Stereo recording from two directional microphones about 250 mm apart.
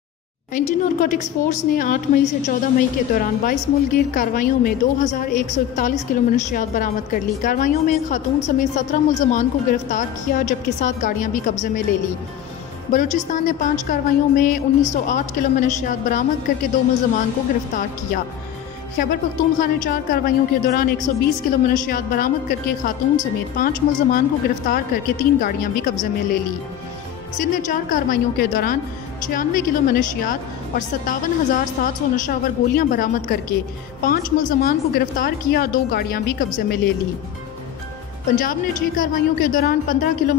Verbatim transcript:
Anti narcotics force ने आठ मई से चौदह मई के दौरान बाईस मुल्कगीर कार्रवाइयों में दो हज़ार एक सौ इकतालीस किलो मनशियात बरामद कर ली। कार्रवाइयों में खातून समेत सत्रह मुलजमान को गिरफ्तार किया, जबकि सात गाड़ियां भी कब्जे में ले ली। बलूचिस्तान ने पाँच कार्रवाइयों में उन्नीस सौ आठ किलो मनशियात बरामद करके दो मुलजमान को गिरफ्तार किया। खैबर पख्तूनख्वा ने चार कार्रवाइयों के दौरान एक सौ बीस किलो मनशियात बरामद करके खातून समेत पाँच मुलजमान को गिरफ्तार करके तीन गाड़ियां भी कब्जे में ले ली। सिंध ने चार कार्रवाइयों के दौरान छियानवे किलो मनशियात और सत्तावन हज़ार सात सौ नशावर गोलियां बरामद करके पाँच मुलजमान को गिरफ्तार किया और दो गाड़ियां भी कब्जे में ले ली। पंजाब ने छह कार्रवाइयों के दौरान पंद्रह किलो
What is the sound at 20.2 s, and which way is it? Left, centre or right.
A woman's voice, left.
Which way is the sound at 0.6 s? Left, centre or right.
Left.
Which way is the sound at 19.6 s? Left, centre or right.
Left.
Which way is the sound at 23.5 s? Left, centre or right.
Left.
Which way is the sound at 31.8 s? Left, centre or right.
Left.